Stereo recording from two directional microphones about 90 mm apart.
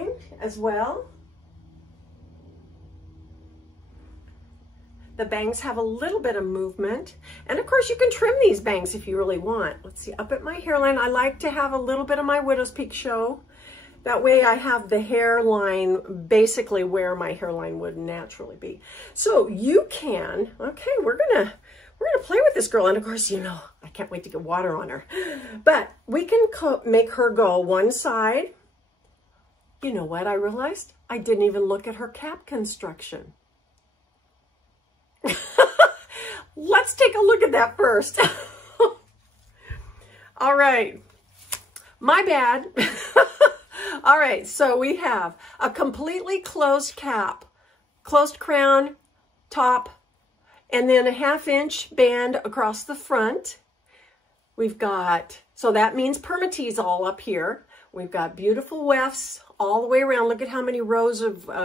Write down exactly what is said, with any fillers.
as well. The bangs have a little bit of movement. And of course you can trim these bangs if you really want. Let's see, up at my hairline, I like to have a little bit of my widow's peak show. That way I have the hairline basically where my hairline would naturally be. So you can, okay, we're gonna, we're gonna play with this girl. And of course, you know, I can't wait to get water on her. But we can make her go one side. You know what I realized? I didn't even look at her cap construction. Let's take a look at that first. All right, my bad. All right, so we have a completely closed cap, closed crown, top, and then a half inch band across the front. We've got, so that means permatease all up here. We've got beautiful wefts all the way around. Look at how many rows of uh,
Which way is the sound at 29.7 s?
25° left (ahead or behind).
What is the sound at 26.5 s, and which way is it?
A woman's voice, 30° left (ahead or behind).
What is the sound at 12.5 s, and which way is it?
Speech, 20° left (ahead or behind).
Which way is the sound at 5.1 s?
20° left (ahead or behind).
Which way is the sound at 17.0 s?
20° left (ahead or behind).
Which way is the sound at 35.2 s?
20° left (ahead or behind).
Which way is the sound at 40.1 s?
5° left (ahead or behind).